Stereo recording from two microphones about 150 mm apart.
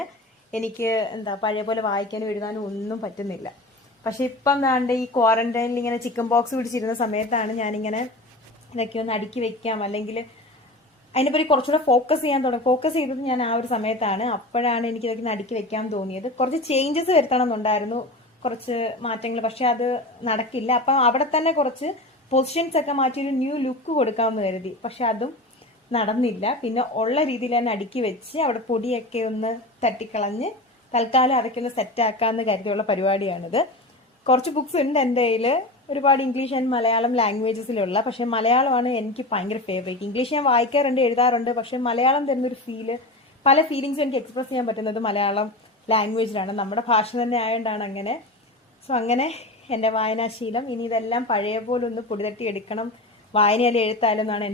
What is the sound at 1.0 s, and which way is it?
A woman's voice, 30° left (ahead or behind).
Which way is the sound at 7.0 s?
45° left (ahead or behind).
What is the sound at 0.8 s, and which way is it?
A woman's voice, 20° left (ahead or behind).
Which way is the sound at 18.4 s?
40° left (ahead or behind).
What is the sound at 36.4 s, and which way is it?
A woman's voice, 40° left (ahead or behind).